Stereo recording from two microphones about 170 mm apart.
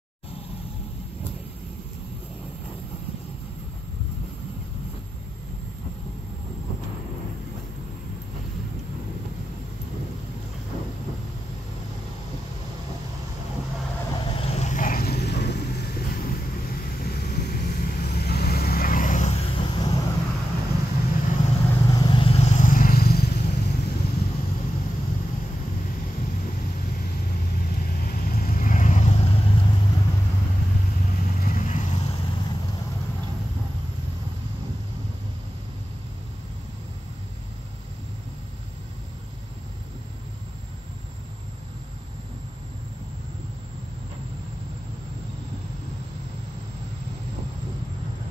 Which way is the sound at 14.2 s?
35° left (ahead or behind).